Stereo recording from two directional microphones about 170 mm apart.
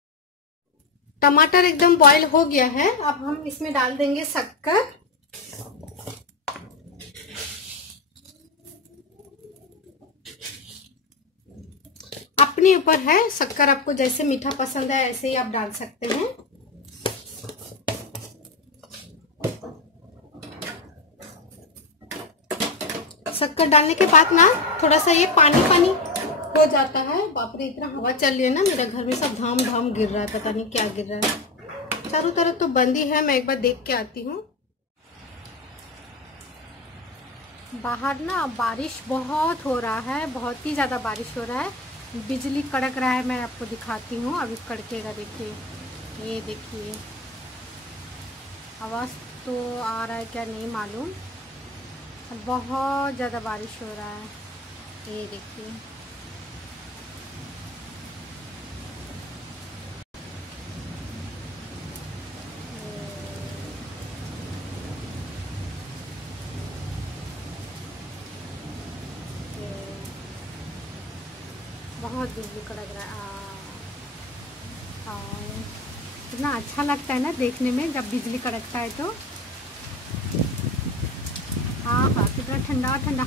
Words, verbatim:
टमाटर एकदम बॉईल हो गया है। अब हम इसमें डाल देंगे शक्कर। अपने ऊपर है, शक्कर आपको जैसे मीठा पसंद है ऐसे ही आप डाल सकते हैं। शक्कर डालने के बाद ना थोड़ा सा ये पानी पानी हो जाता है। बाप रे, इतना हवा चल रही है ना, मेरे घर में सब धाम धाम गिर रहा है, पता नहीं क्या गिर रहा है। चारों तरफ तो बंद ही है, मैं एक बार देख के आती हूँ। बाहर ना बारिश बहुत हो रहा है, बहुत ही ज़्यादा बारिश हो रहा है, बिजली कड़क रहा है। मैं आपको दिखाती हूँ, अभी कड़केगा, देखिए, ये देखिए, आवाज़ तो आ रहा है क्या नहीं मालूम, बहुत ज़्यादा बारिश हो रहा है। ये देखिए, बहुत बिजली कड़क रहा है। इतना अच्छा लगता है ना देखने में जब बिजली कड़कता है तो। हाँ हाँ, कितना ठंडा ठंडा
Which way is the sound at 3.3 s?
Centre (ahead or behind).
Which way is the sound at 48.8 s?
5° left (ahead or behind).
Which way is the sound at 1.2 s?
60° left (ahead or behind).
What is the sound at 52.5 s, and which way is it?
Speech, 5° left (ahead or behind).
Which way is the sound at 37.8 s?
10° left (ahead or behind).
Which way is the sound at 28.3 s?
45° left (ahead or behind).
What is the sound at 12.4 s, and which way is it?
Speech, 45° left (ahead or behind).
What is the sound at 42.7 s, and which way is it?
Speech, 5° left (ahead or behind).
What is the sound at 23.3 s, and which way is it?
Speech, 35° left (ahead or behind).